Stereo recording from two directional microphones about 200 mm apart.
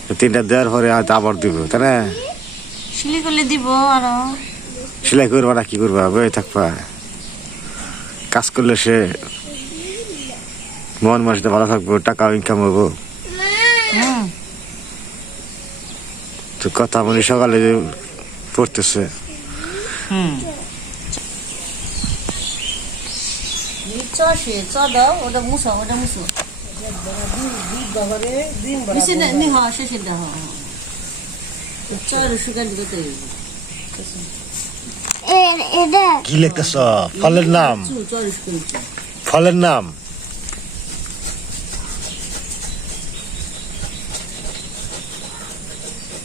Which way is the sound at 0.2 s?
5° left (ahead or behind).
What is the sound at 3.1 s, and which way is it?
Speech, 5° left (ahead or behind).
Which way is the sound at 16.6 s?
5° left (ahead or behind).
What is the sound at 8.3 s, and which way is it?
Speech, 5° left (ahead or behind).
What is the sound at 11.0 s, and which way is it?
Speech, 5° left (ahead or behind).